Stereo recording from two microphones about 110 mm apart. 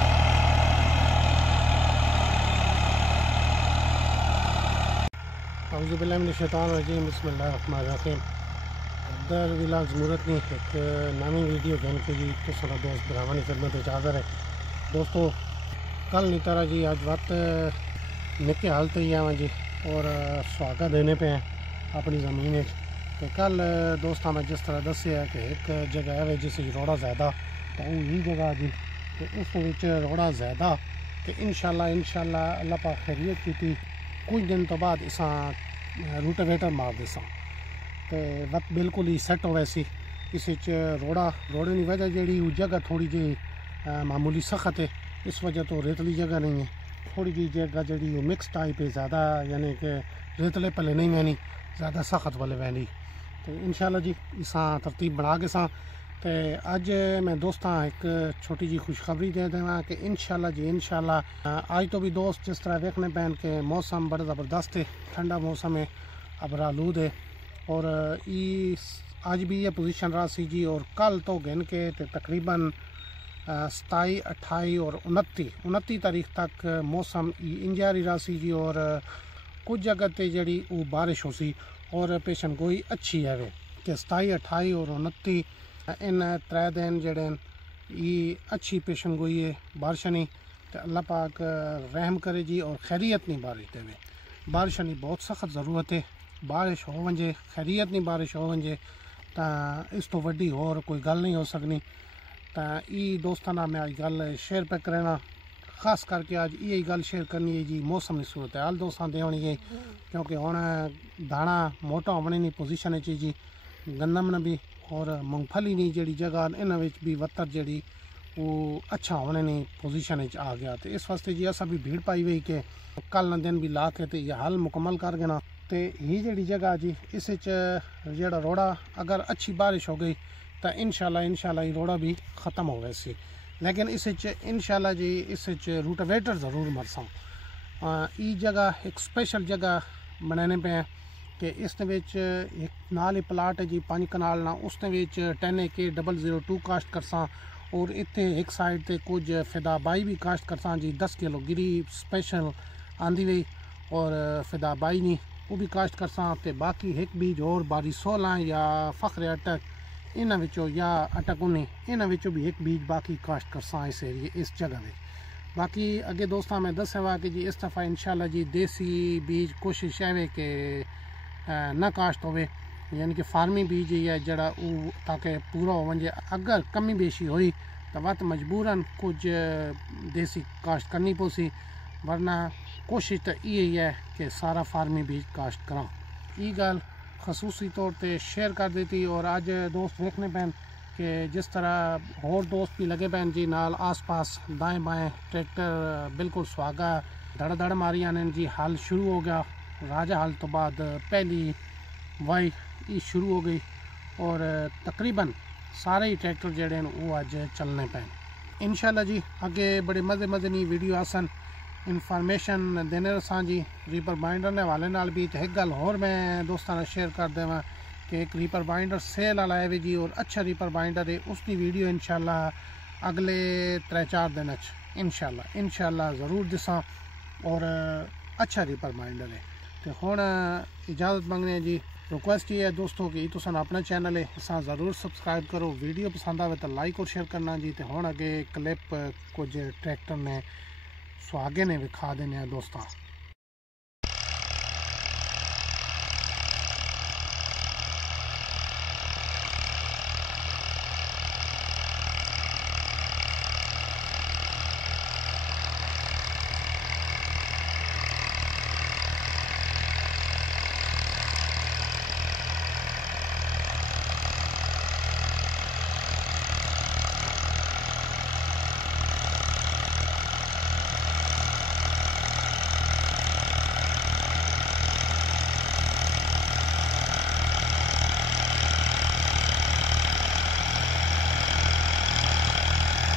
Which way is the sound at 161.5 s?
45° right (ahead or behind).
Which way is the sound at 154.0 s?
10° right (ahead or behind).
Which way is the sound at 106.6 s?
60° right (ahead or behind).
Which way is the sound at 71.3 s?
20° right (ahead or behind).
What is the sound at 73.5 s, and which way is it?
Speech, 60° right (ahead or behind).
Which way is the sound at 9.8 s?
30° right (ahead or behind).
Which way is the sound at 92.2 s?
70° right (ahead or behind).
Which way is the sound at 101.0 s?
45° right (ahead or behind).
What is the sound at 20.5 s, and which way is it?
Speech, 55° right (ahead or behind).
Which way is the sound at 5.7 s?
25° right (ahead or behind).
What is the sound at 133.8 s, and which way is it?
Speech, 65° right (ahead or behind).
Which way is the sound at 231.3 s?
60° right (ahead or behind).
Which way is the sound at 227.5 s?
25° right (ahead or behind).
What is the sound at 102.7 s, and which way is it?
Speech, 50° right (ahead or behind).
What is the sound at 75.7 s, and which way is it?
Speech, 45° right (ahead or behind).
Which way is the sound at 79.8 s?
55° right (ahead or behind).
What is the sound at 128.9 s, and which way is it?
Speech, 55° right (ahead or behind).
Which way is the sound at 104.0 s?
55° right (ahead or behind).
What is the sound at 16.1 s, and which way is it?
Speech, 75° right (ahead or behind).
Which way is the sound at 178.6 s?
50° right (ahead or behind).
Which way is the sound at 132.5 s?
40° right (ahead or behind).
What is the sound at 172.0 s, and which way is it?
Speech, 50° right (ahead or behind).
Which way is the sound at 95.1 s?
70° right (ahead or behind).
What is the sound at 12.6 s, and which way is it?
Speech, 35° right (ahead or behind).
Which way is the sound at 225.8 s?
15° right (ahead or behind).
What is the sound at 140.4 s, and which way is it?
Speech, 55° right (ahead or behind).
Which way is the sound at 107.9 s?
60° right (ahead or behind).